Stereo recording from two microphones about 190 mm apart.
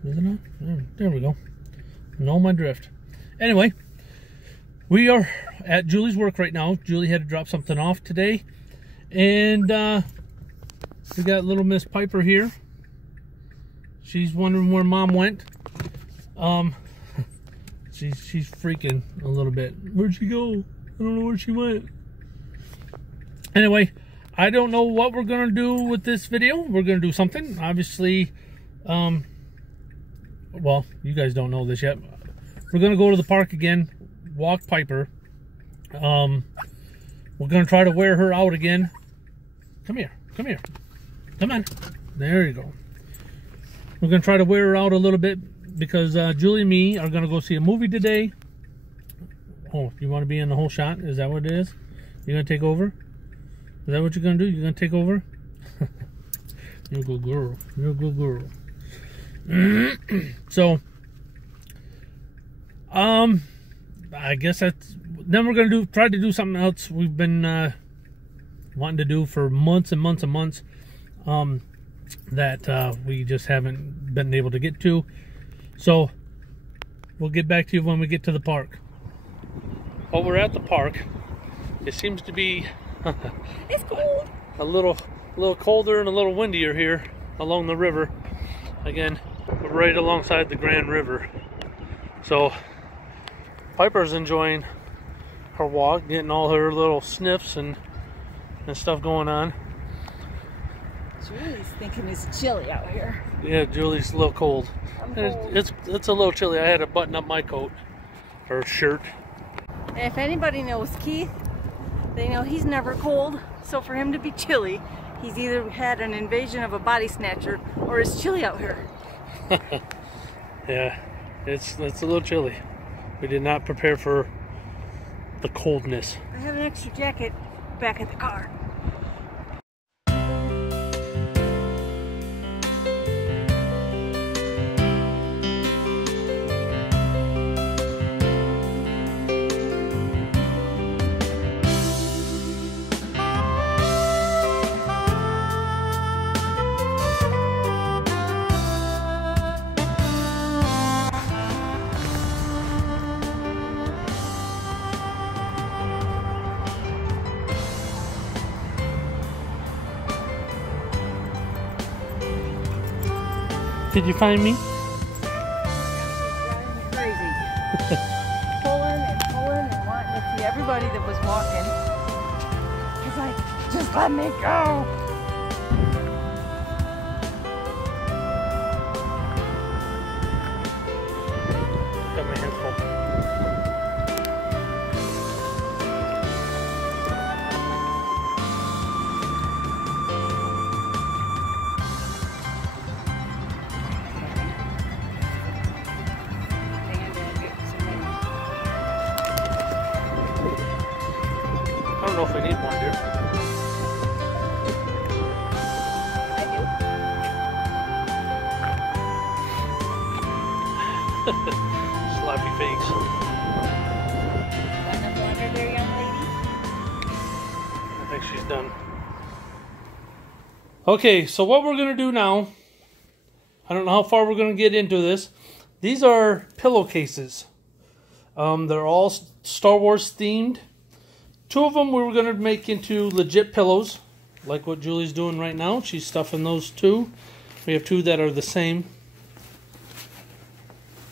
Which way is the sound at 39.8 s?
Centre (ahead or behind).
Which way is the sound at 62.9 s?
5° right (ahead or behind).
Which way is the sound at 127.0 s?
15° left (ahead or behind).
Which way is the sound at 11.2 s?
25° right (ahead or behind).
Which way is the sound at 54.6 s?
5° right (ahead or behind).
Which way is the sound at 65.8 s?
5° right (ahead or behind).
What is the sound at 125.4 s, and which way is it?
Speech, 10° right (ahead or behind).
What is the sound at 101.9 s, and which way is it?
Speech, 50° left (ahead or behind).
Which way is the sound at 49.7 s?
5° right (ahead or behind).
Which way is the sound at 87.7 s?
10° right (ahead or behind).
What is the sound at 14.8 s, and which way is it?
Speech, 20° right (ahead or behind).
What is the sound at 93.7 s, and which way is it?
Speech, 15° right (ahead or behind).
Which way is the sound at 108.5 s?
15° right (ahead or behind).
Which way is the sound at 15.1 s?
5° right (ahead or behind).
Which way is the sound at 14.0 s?
50° right (ahead or behind).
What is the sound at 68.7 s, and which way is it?
A man's voice, 5° right (ahead or behind).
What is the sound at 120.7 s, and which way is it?
Speech, 10° right (ahead or behind).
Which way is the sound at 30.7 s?
5° right (ahead or behind).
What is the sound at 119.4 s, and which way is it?
Speech, 45° right (ahead or behind).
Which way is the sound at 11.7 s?
45° right (ahead or behind).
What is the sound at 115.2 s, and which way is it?
Speech, 10° right (ahead or behind).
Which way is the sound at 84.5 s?
15° left (ahead or behind).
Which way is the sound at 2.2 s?
5° right (ahead or behind).